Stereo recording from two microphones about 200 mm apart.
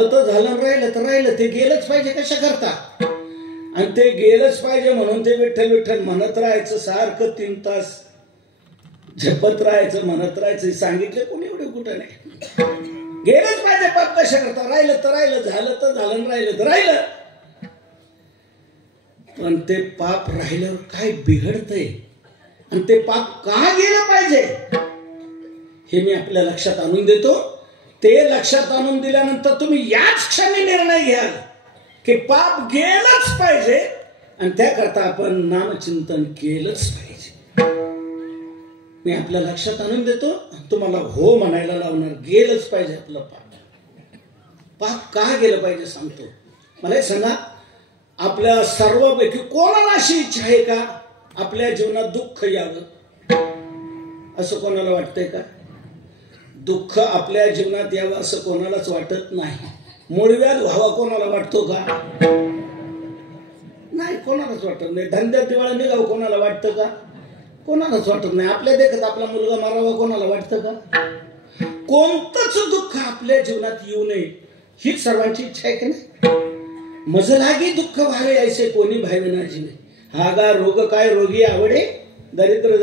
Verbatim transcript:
तो झालं राहिलं तर राहिलं, ते गेलंच पाहिजे कशा करता, आणि ते गेलंच पाहिजे म्हणून ते विठ्ठल विठ्ठल म्हणत राहायचं, सारखं तीन तास झपत राहायचं, म्हणत राहायचं. सांगितलं कोणी एवढे कुठं नाही. गेलंच पाहिजे पाप कशा करता, राहिलं तर राहिलं, झालं तर झालं, राहिलं तर राहिलं. पण ते पाप राहिल्यावर काय बिघडतंय आणि ते पाप का गेलं पाहिजे हे मी आपल्या लक्षात आणून देतो. ते लक्षात आणून दिल्यानंतर तुम्ही याच क्षणी निर्णय घ्याल की पाप गेलंच पाहिजे आणि त्याकरता आपण नामचिंतन केलंच पाहिजे. मी आपल्या लक्षात आणून देतो, तुम्हाला हो म्हणायला लावणार. गेलंच पाहिजे आपलं पाप. पाप का गेलं पाहिजे सांगतो. मला एक सांगा, आपल्या सर्वपैकी कोणाला अशी इच्छा आहे का आपल्या जीवनात दुःख यावं? असं कोणाला वाटतंय का? दुःख आपल्या जीवनात यावं असं कोणालाच वाटत नाही. मूळव्याध व्हावा कोणाला वाटतो का? नाही, कोणालाच वाटत नाही. धंद्यात दिवाळा निघावं कोणाला वाटतं का? कोणालाच वाटत नाही. आपल्या देखत आपला मुलगा मारावा कोणाला वाटतं का? कोणतंच दुःख आपल्या जीवनात येऊ नये हीच सर्वांची इच्छा आहे की नाही? मजलागी दुःख व्हावे ऐसे कोणी भावे ना जीवे. हा गा रोग काय रोगी आवडे, दरिद्र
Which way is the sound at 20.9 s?
55° right (ahead or behind).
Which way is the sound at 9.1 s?
55° right (ahead or behind).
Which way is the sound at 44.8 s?
55° right (ahead or behind).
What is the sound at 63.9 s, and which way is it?
A woman's voice, 55° right (ahead or behind).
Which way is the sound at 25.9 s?
55° right (ahead or behind).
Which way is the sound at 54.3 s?
55° right (ahead or behind).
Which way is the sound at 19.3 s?
55° right (ahead or behind).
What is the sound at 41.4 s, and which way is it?
A man's voice, 55° right (ahead or behind).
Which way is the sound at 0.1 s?
55° right (ahead or behind).